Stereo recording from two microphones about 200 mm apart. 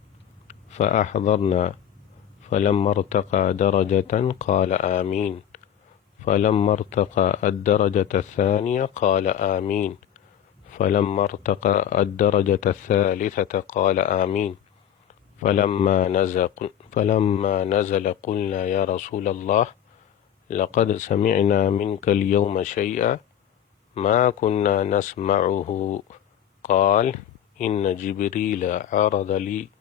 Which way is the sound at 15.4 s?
40° left (ahead or behind).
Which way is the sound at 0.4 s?
35° left (ahead or behind).